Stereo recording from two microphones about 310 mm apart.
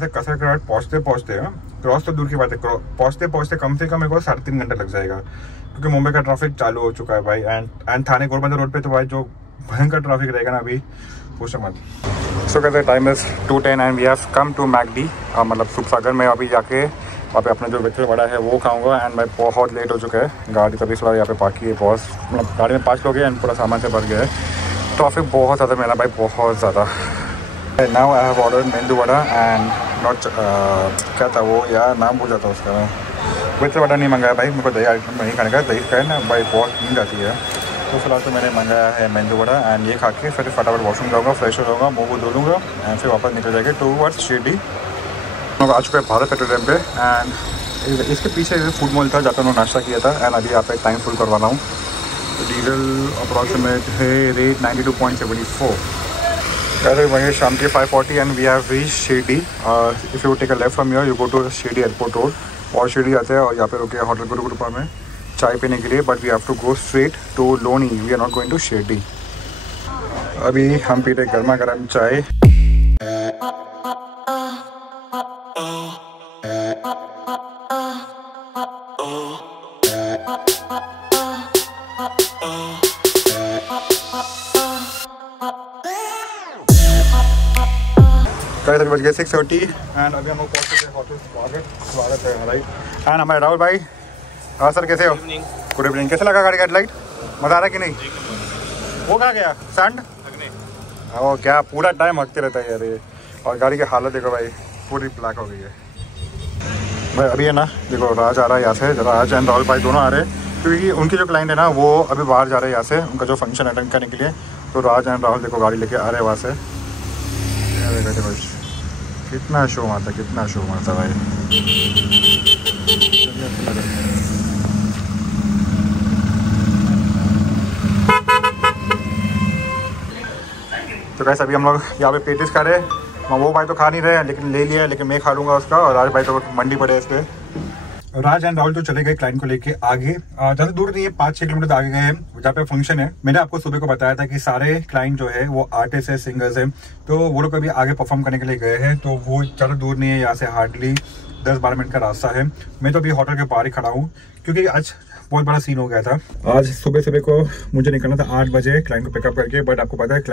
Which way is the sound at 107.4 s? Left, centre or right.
Centre.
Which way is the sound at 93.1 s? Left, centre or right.
Centre.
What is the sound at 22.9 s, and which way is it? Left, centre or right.
A man's voice, centre.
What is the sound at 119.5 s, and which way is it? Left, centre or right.
Speech, centre.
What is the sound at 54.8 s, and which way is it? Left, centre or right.
Speech, centre.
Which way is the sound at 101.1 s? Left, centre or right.
Centre.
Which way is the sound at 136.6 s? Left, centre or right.
Centre.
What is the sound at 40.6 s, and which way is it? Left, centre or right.
A man's voice, centre.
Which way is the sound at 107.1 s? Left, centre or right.
Centre.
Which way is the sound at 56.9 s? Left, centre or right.
Centre.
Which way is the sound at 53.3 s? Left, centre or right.
Centre.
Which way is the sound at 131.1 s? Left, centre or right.
Centre.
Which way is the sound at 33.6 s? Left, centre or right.
Centre.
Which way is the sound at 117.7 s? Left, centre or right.
Left.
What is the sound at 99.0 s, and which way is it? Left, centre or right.
Speech, centre.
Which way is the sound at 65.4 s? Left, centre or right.
Centre.